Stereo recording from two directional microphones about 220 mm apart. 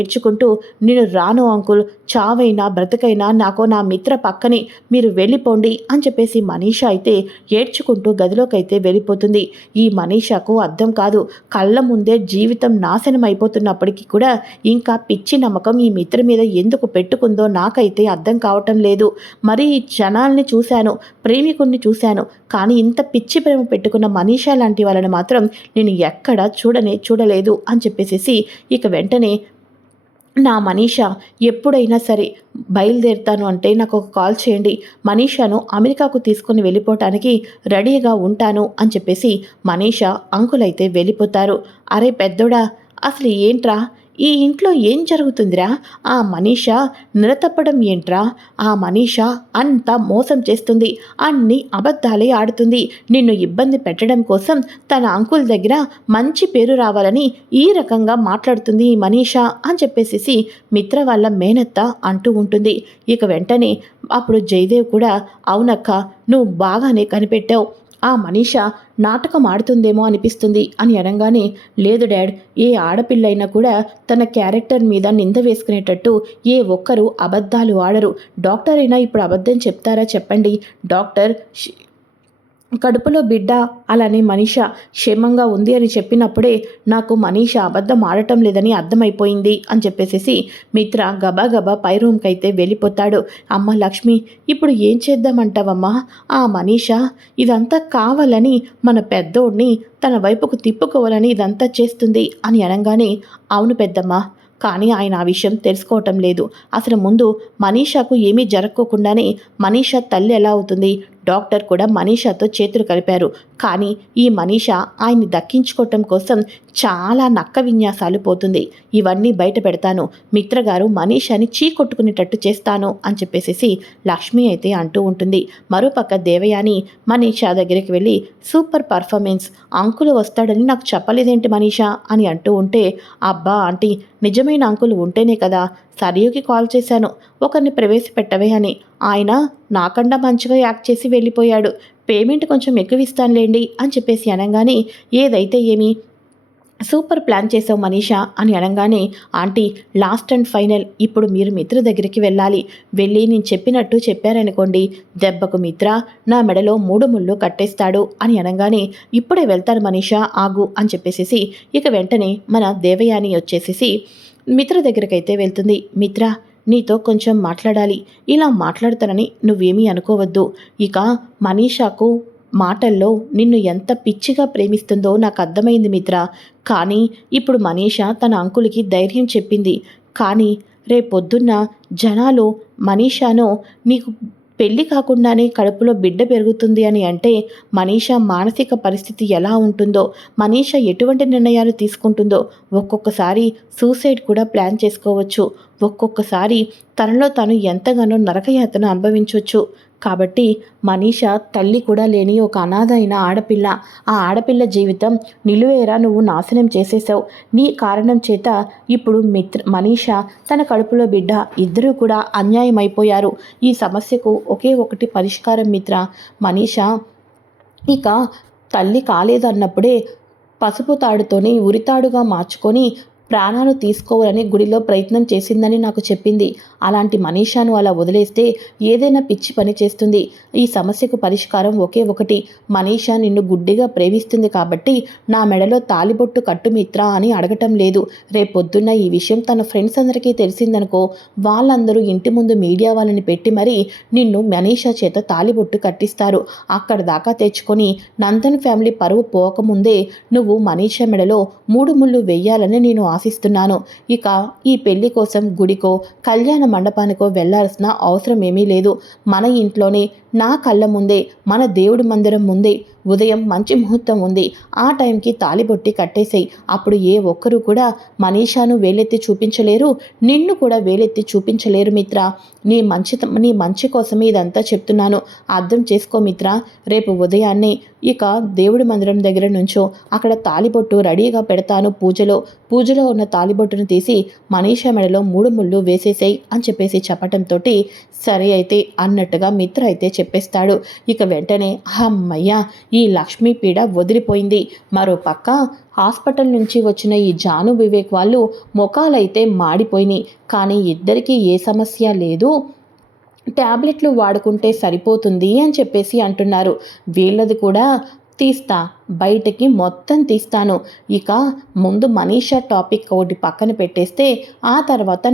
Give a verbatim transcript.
ఏడ్చుకుంటూ, నేను రాను అంకుల్, చావైనా బ్రతకైనా నాకు నా మిత్ర పక్కనే, మీరు వెళ్ళిపోండి అని చెప్పేసి మనీషా అయితే ఏడ్చుకుంటూ గదిలోకైతే వెళ్ళిపోతుంది. ఈ మనీషాకు అర్థం కాదు, కళ్ళ ముందే జీవితం నాశనం అయిపోతున్నప్పటికీ కూడా ఇంకా పిచ్చి నమ్మకం ఈ మిత్ర మీద ఎందుకు పెట్టుకుందో నాకైతే అర్థం కావటం లేదు. మరి ఈ జనాల్ని చూశాను, ప్రేమికుల్ని చూశాను, కానీ ఇంత పిచ్చి ప్రేమ పెట్టుకున్న మనీషా లాంటి వాళ్ళని మాత్రం నేను ఎక్కడా చూడనే చూడలేదు అని చెప్పేసి ఇక వెంటనే నా మనీషా ఎప్పుడైనా సరే బయలుదేరుతాను అంటే నాకు ఒక కాల్ చేయండి, మనీషాను అమెరికాకు తీసుకొని వెళ్ళిపోవటానికి రెడీగా ఉంటాను అని చెప్పేసి మనీషా అంకుల్ అయితే వెళ్ళిపోతారు. అరే పెద్దోడా, అసలు ఏంట్రా ఈ ఇంట్లో ఏం జరుగుతుందిరా? ఆ మనీషా నిలతప్పడం ఏంట్రా? ఆ మనీషా అంతా మోసం చేస్తుంది, అన్ని అబద్ధాలే ఆడుతుంది. నిన్ను ఇబ్బంది పెట్టడం కోసం తన అంకుల్ దగ్గర మంచి పేరు రావాలని ఈ రకంగా మాట్లాడుతుంది ఈ మనీషా అని చెప్పేసి మిత్ర వాళ్ళ మేనత్త అంటూ ఉంటుంది. ఇక వెంటనే అప్పుడు జయదేవ్ కూడా, అవునక్క, నువ్వు బాగానే కనిపెట్టావు, ఆ మనీషా నాటకం ఆడుతుందేమో అనిపిస్తుంది అని అనగానే, లేదు డాడ్, ఏ ఆడపిల్లైనా కూడా తన క్యారెక్టర్ మీద నింద వేసుకునేటట్టు ఏ ఒక్కరు అబద్ధాలు ఆడరు. డాక్టర్ అయినా ఇప్పుడు అబద్ధం చెప్తారా చెప్పండి? డాక్టర్ కడుపులో బిడ్డ అలానే మనీషా క్షేమంగా ఉంది అని చెప్పినప్పుడే నాకు మనీషా అబద్ధం ఆడటం లేదని అర్థమైపోయింది అని చెప్పేసి మిత్ర గబా గబా పై రూమ్కి అయితే వెళ్ళిపోతాడు. అమ్మ లక్ష్మి, ఇప్పుడు ఏం చేద్దామంటావమ్మా? ఆ మనీషా ఇదంతా కావాలని మన పెద్దోడిని తన వైపుకు తిప్పుకోవాలని ఇదంతా చేస్తుంది అని అనగానే, అవును పెద్దమ్మ, కానీ ఆయన ఆ విషయం తెలుసుకోవటం లేదు. అసలు ముందు మనీషాకు ఏమీ జరగకుండానే మనీషా తల్లి ఎలా అవుతుంది? డాక్టర్ కూడా మనీషాతో చేతులు కలిపారు, కానీ ఈ మనీషా ఆయన్ని దక్కించుకోవటం కోసం చాలా నక్క విన్యాసాలు పోతుంది. ఇవన్నీ బయట పెడతాను, మిత్రగారు మనీషాని చీకొట్టుకునేటట్టు చేస్తాను అని చెప్పేసి లక్ష్మి అయితే అంటూ ఉంటుంది. మరోపక్క దేవయాని మనీషా దగ్గరికి వెళ్ళి, సూపర్ పర్ఫార్మెన్స్, అంకులు వస్తాడని నాకు చెప్పలేదేంటి మనీషా అని అంటూ ఉంటే, అబ్బా ఆంటీ, నిజమైన అంకులు ఉంటేనే కదా సరియుకి కాల్ చేశాను ఒకరిని ప్రవేశపెట్టవే అని. ఆయన నాకన్నా మంచిగా యాక్ట్ చేసి వెళ్ళిపోయాడు, పేమెంట్ కొంచెం ఎక్కువ ఇస్తానులేండి అని చెప్పేసి అనగానే, ఏదైతే ఏమి సూపర్ ప్లాన్ చేసావు మనీషా అని అనగానే, ఆంటీ లాస్ట్ అండ్ ఫైనల్, ఇప్పుడు మీరు మిత్ర దగ్గరికి వెళ్ళాలి. వెళ్ళి నేను చెప్పినట్టు చెప్పారనుకోండి, దెబ్బకు మిత్ర నా మెడలో మూడు ముళ్ళు కట్టేస్తాడు అని అనగానే, ఇప్పుడే వెళ్తాను మనీషా, ఆగు అని చెప్పేసి ఇక వెంటనే మన దేవయాని వచ్చేసేసి మిత్ర దగ్గరికైతే వెళ్తుంది. మిత్ర, నీతో కొంచెం మాట్లాడాలి. ఇలా మాట్లాడతానని నువ్వేమీ అనుకోవద్దు. ఇక మనీషాకు మాటల్లో నిన్ను ఎంత పిచ్చిగా ప్రేమిస్తుందో నాకు అర్థమైంది మిత్ర. కానీ ఇప్పుడు మనీషా తన అంకుల్కి ధైర్యం చెప్పింది. కానీ రేపొద్దున్న జనాలు మనీషాను నీకు పెళ్ళి కాకుండానే కడుపులో బిడ్డ పెరుగుతుంది అని అంటే మనీషా మానసిక పరిస్థితి ఎలా ఉంటుందో, మనీషా ఎటువంటి నిర్ణయాలు తీసుకుంటుందో, ఒక్కొక్కసారి సూసైడ్ కూడా ప్లాన్ చేసుకోవచ్చు, ఒక్కొక్కసారి తనలో తాను ఎంతగానో నరకయాతన అనుభవించవచ్చు. కాబట్టి మనీషా తల్లి కూడా లేని ఒక అనాథ అయిన ఆడపిల్ల. ఆ ఆడపిల్ల జీవితం నిలువేరా నువ్వు నాశనం చేసేసావు. నీ కారణం చేత ఇప్పుడు మిత్ర మనీషా తన కడుపులో బిడ్డ ఇద్దరూ కూడా అన్యాయం అయిపోయారు. ఈ సమస్యకు ఒకే ఒకటి పరిష్కారం మిత్ర. మనీషా ఇక తల్లి కాలేదన్నప్పుడే పసుపు తాడుతోని ఉరితాడుగా మార్చుకొని ప్రాణాలు తీసుకోవాలని గుడిలో ప్రయత్నం చేసిందని నాకు చెప్పింది. అలాంటి మనీషాను అలా వదిలేస్తే ఏదైనా పిచ్చి పని చేస్తుంది. ఈ సమస్యకు పరిష్కారం ఒకే ఒకటి. మనీషా నిన్ను గుడ్డిగా ప్రేమిస్తుంది కాబట్టి నా మెడలో తాలిబొట్టు కట్టు మిత్ర అని అడగటం లేదు. రేపొద్దున్న ఈ విషయం తన ఫ్రెండ్స్ అందరికీ తెలిసిందనుకో, వాళ్ళందరూ ఇంటి ముందు మీడియా వాళ్ళని పెట్టి మరీ నిన్ను మనీషా చేత తాలిబొట్టు కట్టిస్తారు. అక్కడ దాకా తెచ్చుకొని నందన్ ఫ్యామిలీ పరువు పోకముందే నువ్వు మనీషా మెడలో మూడు ముళ్ళు వెయ్యాలని నేను ఆశిస్తున్నాను. ఇక ఈ పెళ్లి కోసం గుడికో కళ్యాణ మండపానికో వెళ్లాల్సిన అవసరం ఏమీ లేదు. మన ఇంట్లోనే నా కళ్ళ ముందే మన దేవుడి మందిరం ముందే ఉదయం మంచి ముహూర్తం ఉంది. ఆ టైంకి తాలిబొట్టి కట్టేసేయి. అప్పుడు ఏ ఒక్కరూ కూడా మనీషాను వేలెత్తి చూపించలేరు, నిన్ను కూడా వేలెత్తి చూపించలేరు మిత్ర. నీ మంచి నీ మంచి కోసమే ఇదంతా చెప్తున్నాను, అర్థం చేసుకో మిత్ర. రేపు ఉదయాన్నే ఇక దేవుడి మందిరం దగ్గర నుంచో అక్కడ తాలిబొట్టు రెడీగా పెడతాను. పూజలో పూజలో ఉన్న తాలిబొట్టును తీసి మనీషా మెడలో మూడు ముళ్ళు వేసేసేయి అని చెప్పేసి చెప్పటంతో సరే అయితే అన్నట్టుగా మిత్ర అయితే చెప్పేస్తాడు. ఇక వెంటనే అమ్మయ్య ఈ లక్ష్మీ పీడ వదిలిపోయింది. మరో పక్క హాస్పిటల్ నుంచి వచ్చిన ఈ జాను వివేక్ వాళ్ళు ముఖాలైతే మాడిపోయినాయి. కానీ ఇద్దరికీ ఏ సమస్య లేదు, ట్యాబ్లెట్లు వాడుకుంటే సరిపోతుంది అని చెప్పేసి అంటున్నారు. వీళ్ళది కూడా తీస్తా, బయటకి మొత్తం తీస్తాను. ఇక ముందు మనీషా టాపిక్ ఒకటి పక్కన పెట్టేస్తే ఆ తర్వాత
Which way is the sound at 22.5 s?
5° right (ahead or behind).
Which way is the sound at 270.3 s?
15° left (ahead or behind).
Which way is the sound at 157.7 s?
Centre (ahead or behind).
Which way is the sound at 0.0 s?
10° right (ahead or behind).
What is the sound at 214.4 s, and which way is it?
Speech, 10° left (ahead or behind).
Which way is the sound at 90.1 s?
10° right (ahead or behind).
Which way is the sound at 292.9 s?
25° left (ahead or behind).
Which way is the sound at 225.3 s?
15° left (ahead or behind).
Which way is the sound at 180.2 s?
Centre (ahead or behind).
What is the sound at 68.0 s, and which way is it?
A woman's voice, 10° right (ahead or behind).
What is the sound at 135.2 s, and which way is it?
Speech, centre (ahead or behind).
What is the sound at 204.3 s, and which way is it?
A woman's voice, centre (ahead or behind).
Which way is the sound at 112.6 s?
Centre (ahead or behind).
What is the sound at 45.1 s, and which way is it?
Speech, centre (ahead or behind).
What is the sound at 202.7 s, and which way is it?
Speech, 15° right (ahead or behind).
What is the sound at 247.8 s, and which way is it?
Speech, 15° left (ahead or behind).